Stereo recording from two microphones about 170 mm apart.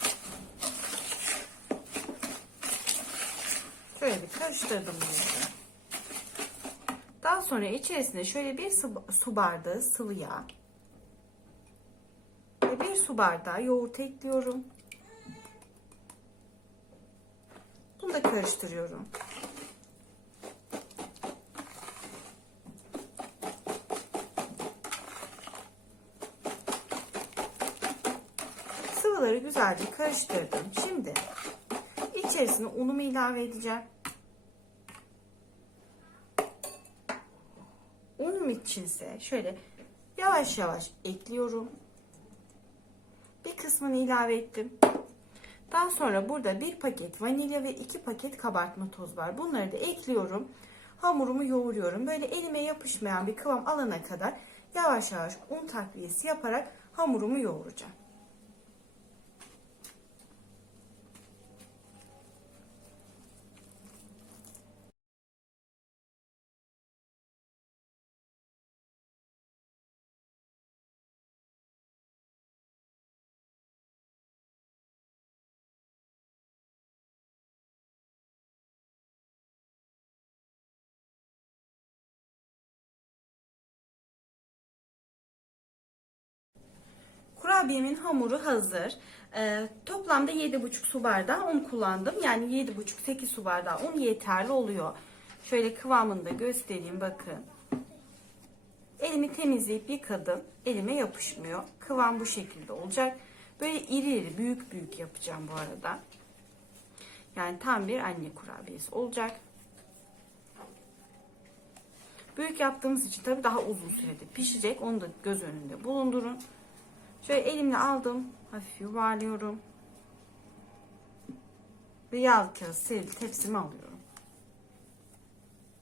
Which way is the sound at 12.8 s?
10° left (ahead or behind).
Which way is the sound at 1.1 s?
10° right (ahead or behind).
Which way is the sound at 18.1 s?
20° left (ahead or behind).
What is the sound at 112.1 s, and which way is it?
A woman's voice, 10° left (ahead or behind).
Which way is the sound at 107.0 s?
10° left (ahead or behind).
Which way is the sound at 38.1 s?
20° left (ahead or behind).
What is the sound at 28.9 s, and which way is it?
Speech, 15° left (ahead or behind).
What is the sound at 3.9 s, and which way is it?
Speech, 15° left (ahead or behind).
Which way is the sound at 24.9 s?
10° right (ahead or behind).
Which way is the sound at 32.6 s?
15° left (ahead or behind).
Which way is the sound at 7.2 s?
10° left (ahead or behind).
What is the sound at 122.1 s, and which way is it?
A woman's voice, 15° left (ahead or behind).